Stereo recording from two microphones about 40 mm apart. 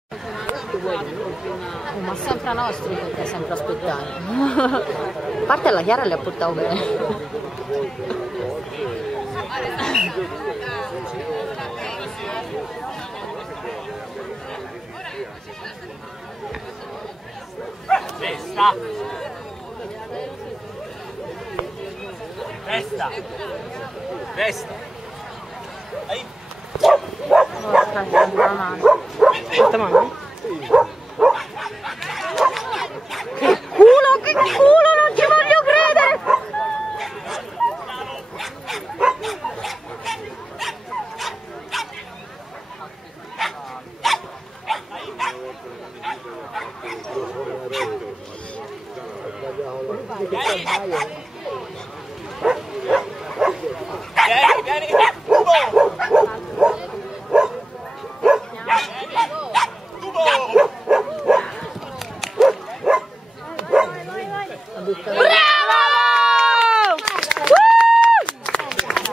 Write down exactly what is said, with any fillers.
Oh, ma sempre a nostri perché sempre aspettare. A parte la Chiara le ha portato bene. Testa! Testa! Testa! Ahí! Porca, la mano. Questa mano? Che culo, che culo, non ci voglio credere! Vieni, vieni! Bravo!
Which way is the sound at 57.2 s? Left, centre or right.
Centre.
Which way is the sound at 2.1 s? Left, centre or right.
Centre.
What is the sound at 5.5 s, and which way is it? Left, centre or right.
Speech, left.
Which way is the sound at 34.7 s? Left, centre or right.
Left.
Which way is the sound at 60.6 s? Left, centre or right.
Centre.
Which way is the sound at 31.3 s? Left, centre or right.
Centre.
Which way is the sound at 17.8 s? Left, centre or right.
Centre.